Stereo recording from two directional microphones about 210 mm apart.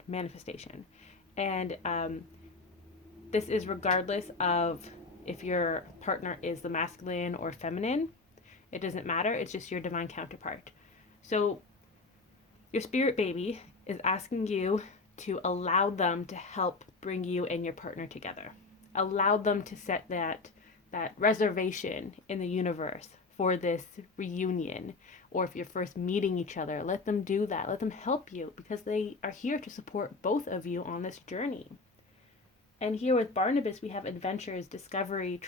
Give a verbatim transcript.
manifestation. And um, this is regardless of if your partner is the masculine or feminine. It doesn't matter. It's just your divine counterpart. So your spirit baby is asking you to allow them to help bring you and your partner together. Allow them to set that that reservation in the universe for this reunion, or if you're first meeting each other, let them do that. Let them help you, because they are here to support both of you on this journey. And here with Barnabas, we have adventures, discovery,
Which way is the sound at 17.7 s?
35° left (ahead or behind).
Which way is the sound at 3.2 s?
30° left (ahead or behind).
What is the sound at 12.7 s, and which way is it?
A woman's voice, 30° left (ahead or behind).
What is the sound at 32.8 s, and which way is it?
Speech, 30° left (ahead or behind).